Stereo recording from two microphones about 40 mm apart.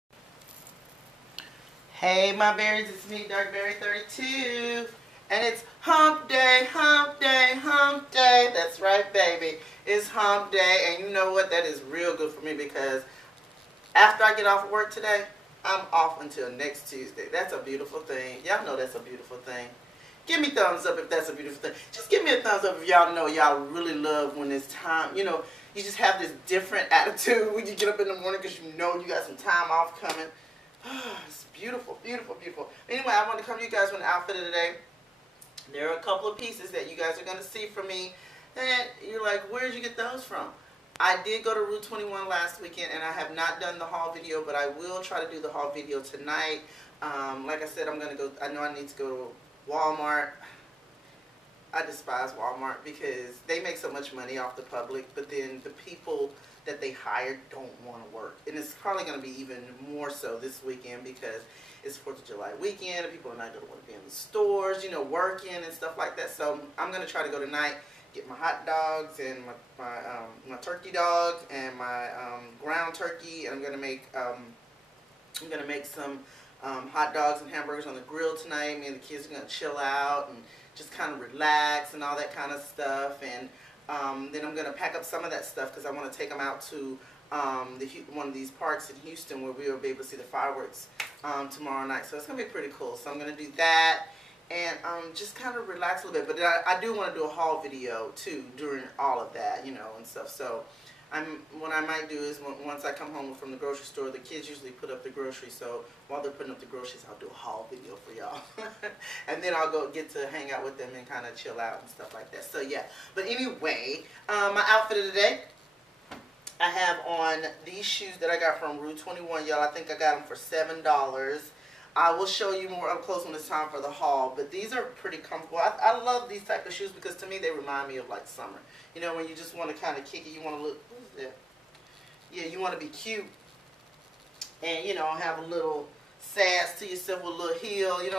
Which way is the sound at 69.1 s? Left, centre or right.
Centre.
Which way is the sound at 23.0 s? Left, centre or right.
Centre.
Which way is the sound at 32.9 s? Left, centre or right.
Centre.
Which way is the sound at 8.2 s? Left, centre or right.
Left.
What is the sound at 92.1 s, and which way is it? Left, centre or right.
A man's voice, centre.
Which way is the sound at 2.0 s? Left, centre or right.
Centre.